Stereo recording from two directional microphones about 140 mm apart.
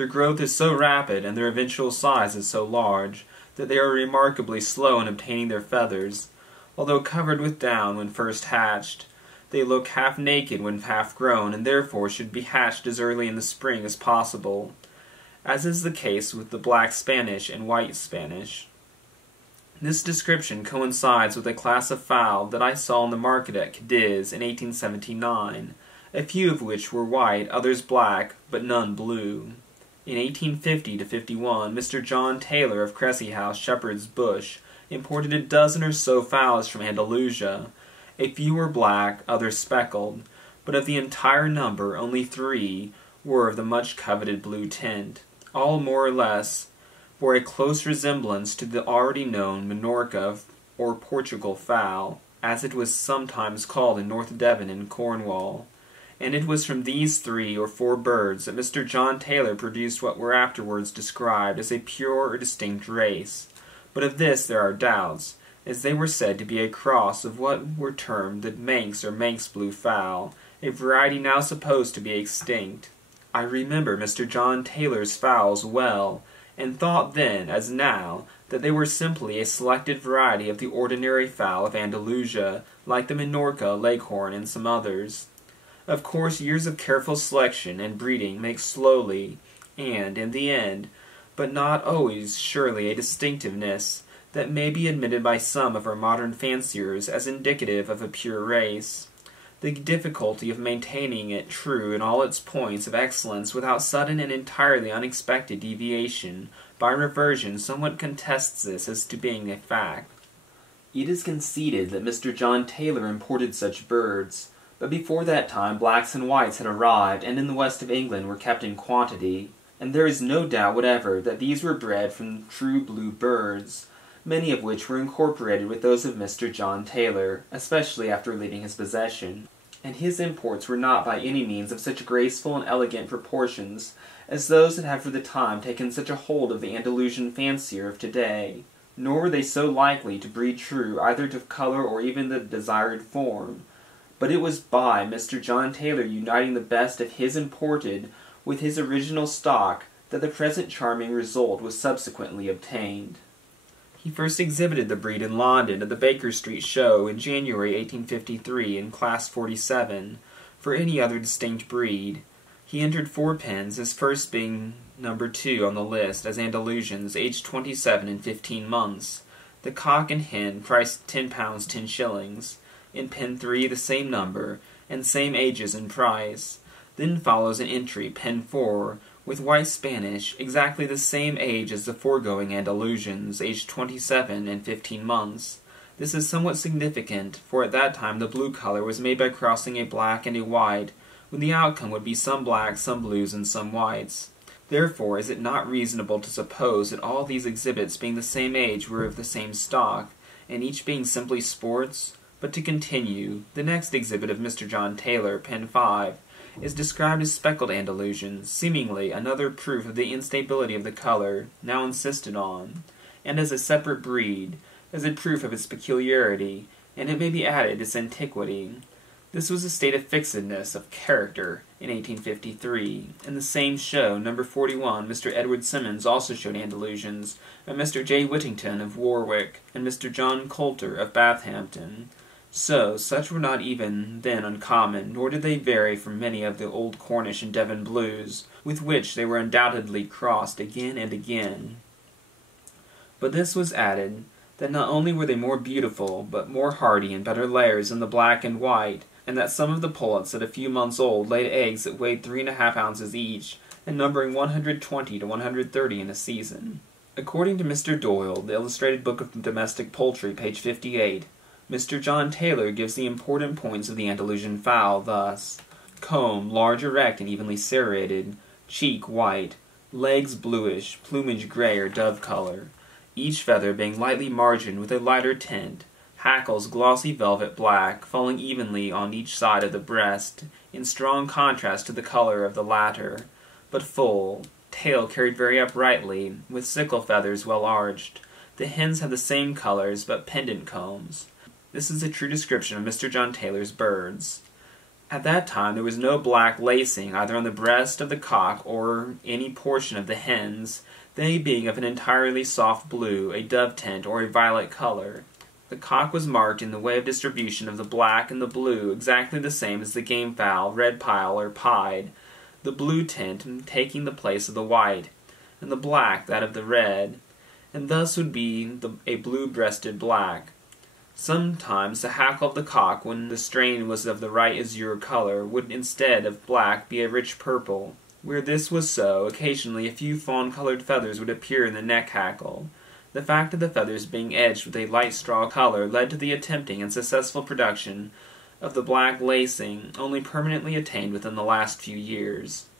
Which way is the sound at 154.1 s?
5° left (ahead or behind).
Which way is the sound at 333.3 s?
5° left (ahead or behind).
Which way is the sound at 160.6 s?
5° left (ahead or behind).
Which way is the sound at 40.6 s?
5° left (ahead or behind).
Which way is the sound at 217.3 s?
Centre (ahead or behind).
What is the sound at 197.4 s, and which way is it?
Speech, 30° left (ahead or behind).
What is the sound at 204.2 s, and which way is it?
Speech, 5° left (ahead or behind).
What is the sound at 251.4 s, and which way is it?
Speech, 5° left (ahead or behind).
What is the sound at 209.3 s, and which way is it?
Speech, 10° left (ahead or behind).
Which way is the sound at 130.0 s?
Centre (ahead or behind).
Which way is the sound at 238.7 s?
Centre (ahead or behind).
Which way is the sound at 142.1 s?
Centre (ahead or behind).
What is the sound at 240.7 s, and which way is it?
Speech, 5° left (ahead or behind).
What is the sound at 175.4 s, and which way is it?
Speech, 5° left (ahead or behind).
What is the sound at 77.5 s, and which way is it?
Speech, 5° left (ahead or behind).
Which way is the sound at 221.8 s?
5° left (ahead or behind).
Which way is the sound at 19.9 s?
5° left (ahead or behind).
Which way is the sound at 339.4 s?
5° left (ahead or behind).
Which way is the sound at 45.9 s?
10° left (ahead or behind).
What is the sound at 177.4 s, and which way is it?
Speech, 5° left (ahead or behind).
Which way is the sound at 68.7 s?
5° left (ahead or behind).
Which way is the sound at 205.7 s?
5° left (ahead or behind).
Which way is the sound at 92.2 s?
10° left (ahead or behind).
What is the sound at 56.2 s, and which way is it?
Speech, 5° left (ahead or behind).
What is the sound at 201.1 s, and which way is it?
Speech, 5° left (ahead or behind).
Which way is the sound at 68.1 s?
5° right (ahead or behind).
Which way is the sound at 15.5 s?
5° left (ahead or behind).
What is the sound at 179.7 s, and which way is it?
Speech, 5° left (ahead or behind).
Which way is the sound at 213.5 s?
Centre (ahead or behind).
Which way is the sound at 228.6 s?
5° left (ahead or behind).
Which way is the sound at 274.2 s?
10° left (ahead or behind).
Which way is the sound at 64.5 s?
5° left (ahead or behind).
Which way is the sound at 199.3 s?
5° left (ahead or behind).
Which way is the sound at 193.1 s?
5° left (ahead or behind).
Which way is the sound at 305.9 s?
5° left (ahead or behind).